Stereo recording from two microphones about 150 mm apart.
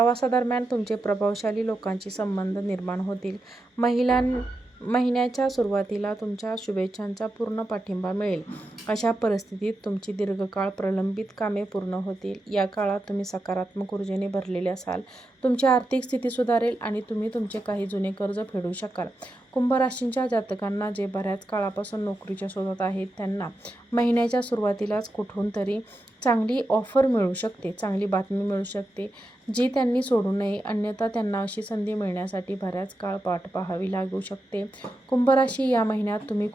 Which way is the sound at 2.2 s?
20° left (ahead or behind).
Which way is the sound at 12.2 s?
Centre (ahead or behind).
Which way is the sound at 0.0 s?
10° left (ahead or behind).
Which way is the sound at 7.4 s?
15° left (ahead or behind).